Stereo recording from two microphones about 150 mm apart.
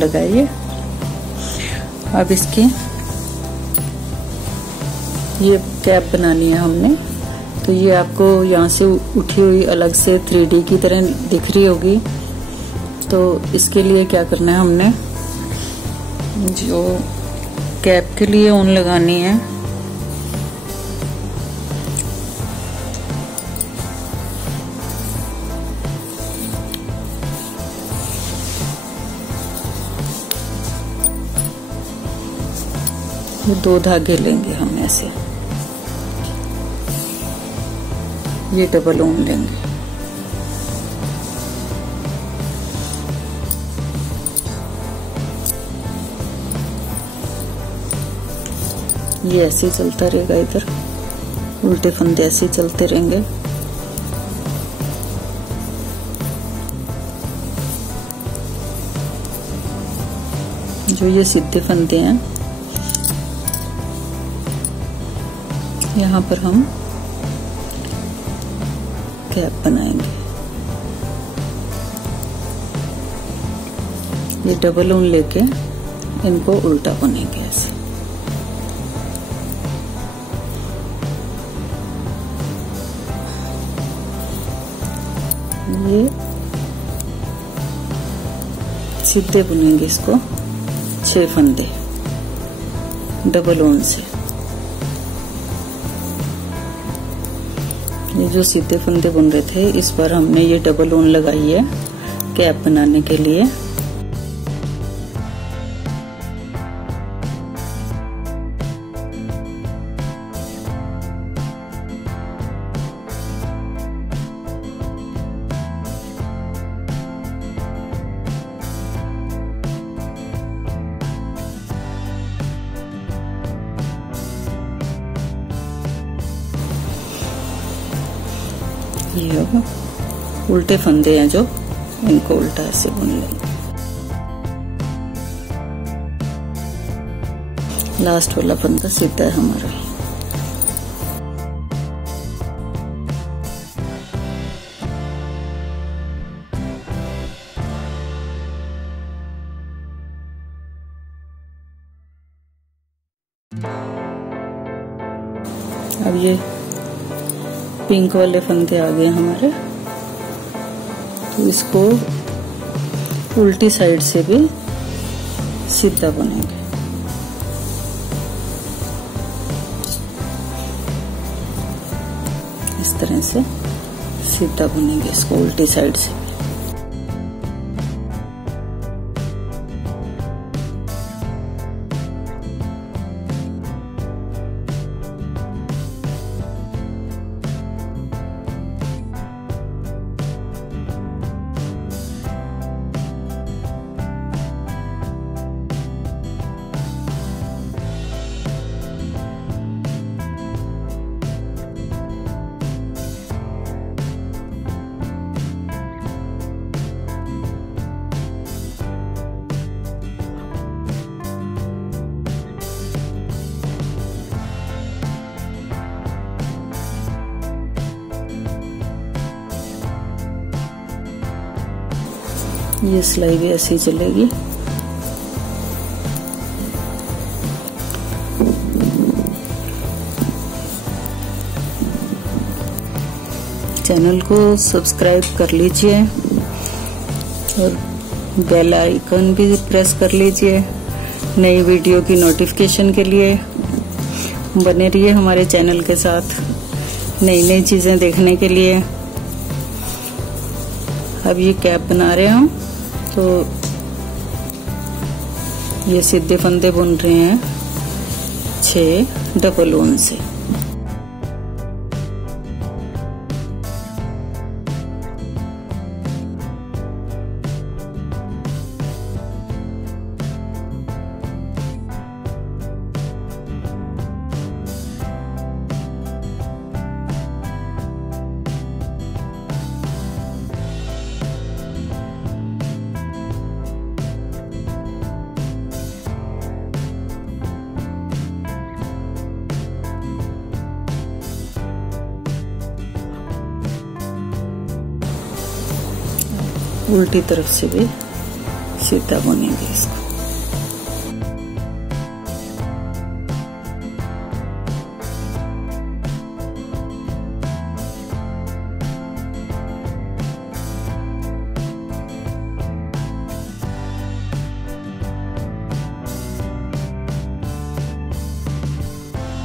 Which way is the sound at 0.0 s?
Centre (ahead or behind).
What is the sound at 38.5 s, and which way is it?
Speech, 25° right (ahead or behind).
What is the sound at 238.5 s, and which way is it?
Speech, 55° right (ahead or behind).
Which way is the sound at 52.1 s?
40° right (ahead or behind).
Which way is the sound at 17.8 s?
5° right (ahead or behind).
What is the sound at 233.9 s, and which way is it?
Speech, 65° right (ahead or behind).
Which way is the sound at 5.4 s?
30° right (ahead or behind).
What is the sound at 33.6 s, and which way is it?
Speech, 40° right (ahead or behind).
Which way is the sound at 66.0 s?
45° right (ahead or behind).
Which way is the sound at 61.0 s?
45° right (ahead or behind).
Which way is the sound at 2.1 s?
10° right (ahead or behind).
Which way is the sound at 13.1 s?
40° right (ahead or behind).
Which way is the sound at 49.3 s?
45° right (ahead or behind).